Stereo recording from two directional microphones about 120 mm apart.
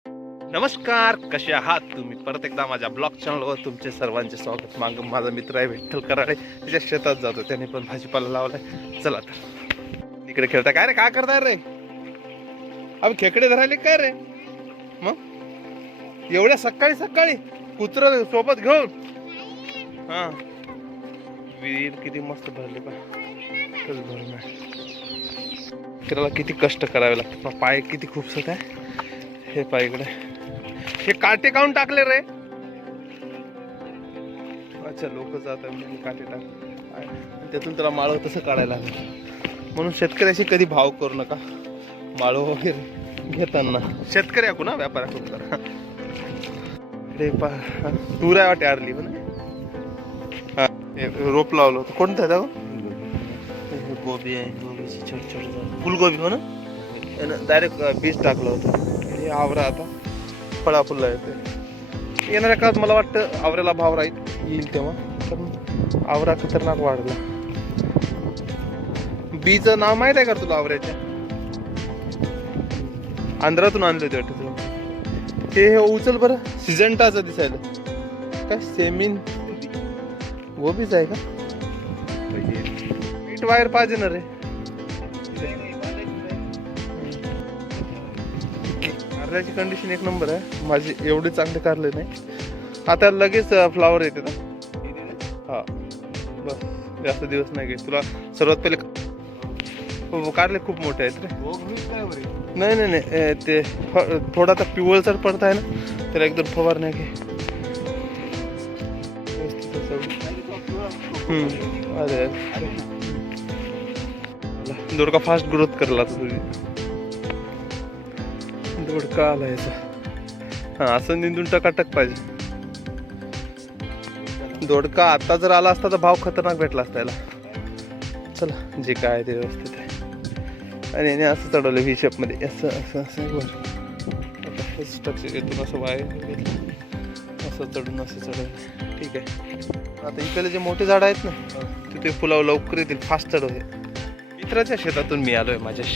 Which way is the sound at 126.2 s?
20° right (ahead or behind).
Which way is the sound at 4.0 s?
20° right (ahead or behind).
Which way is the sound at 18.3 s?
10° right (ahead or behind).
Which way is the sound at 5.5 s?
20° right (ahead or behind).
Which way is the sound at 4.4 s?
30° right (ahead or behind).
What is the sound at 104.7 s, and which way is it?
Speech, 10° right (ahead or behind).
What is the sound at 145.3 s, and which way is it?
Speech, 15° left (ahead or behind).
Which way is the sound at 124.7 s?
25° right (ahead or behind).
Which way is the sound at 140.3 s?
20° right (ahead or behind).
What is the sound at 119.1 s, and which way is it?
Speech, 20° right (ahead or behind).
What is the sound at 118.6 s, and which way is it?
Music, centre (ahead or behind).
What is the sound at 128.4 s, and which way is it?
Speech, 30° right (ahead or behind).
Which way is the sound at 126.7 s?
25° right (ahead or behind).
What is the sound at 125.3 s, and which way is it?
Speech, 30° right (ahead or behind).